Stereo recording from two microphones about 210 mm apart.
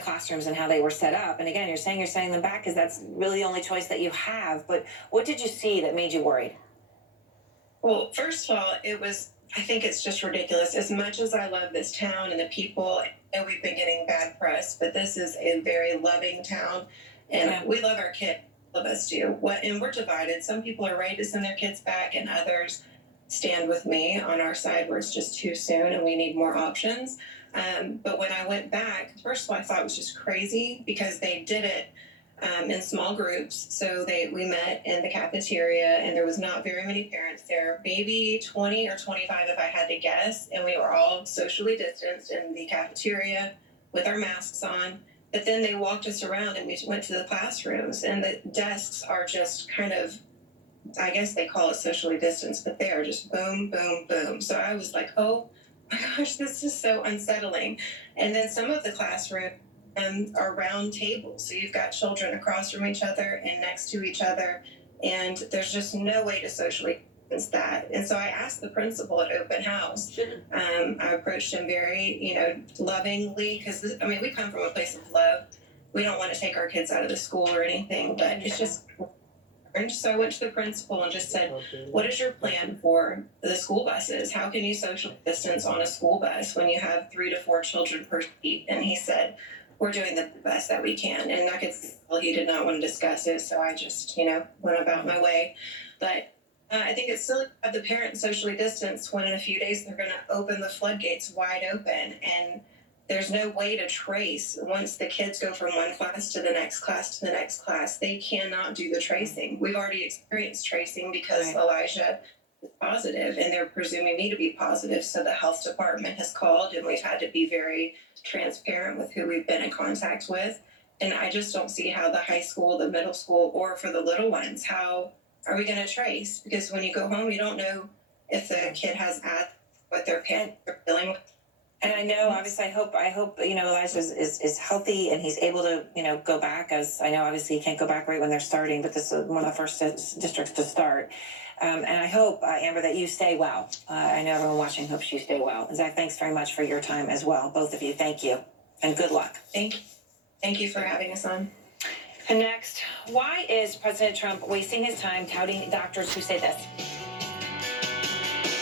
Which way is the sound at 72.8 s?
40° left (ahead or behind).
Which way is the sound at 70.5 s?
65° left (ahead or behind).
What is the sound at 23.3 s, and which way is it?
Speech, 70° left (ahead or behind).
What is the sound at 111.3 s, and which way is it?
Speech, 65° left (ahead or behind).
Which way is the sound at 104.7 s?
65° left (ahead or behind).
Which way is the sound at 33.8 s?
65° left (ahead or behind).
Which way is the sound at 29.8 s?
70° left (ahead or behind).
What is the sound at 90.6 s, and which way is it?
Speech, 65° left (ahead or behind).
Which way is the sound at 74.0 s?
65° left (ahead or behind).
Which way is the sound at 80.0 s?
65° left (ahead or behind).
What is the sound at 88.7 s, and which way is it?
Speech, 65° left (ahead or behind).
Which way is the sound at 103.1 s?
65° left (ahead or behind).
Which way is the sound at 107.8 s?
65° left (ahead or behind).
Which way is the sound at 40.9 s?
65° left (ahead or behind).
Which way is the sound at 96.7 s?
65° left (ahead or behind).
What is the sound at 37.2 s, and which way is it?
Speech, 55° left (ahead or behind).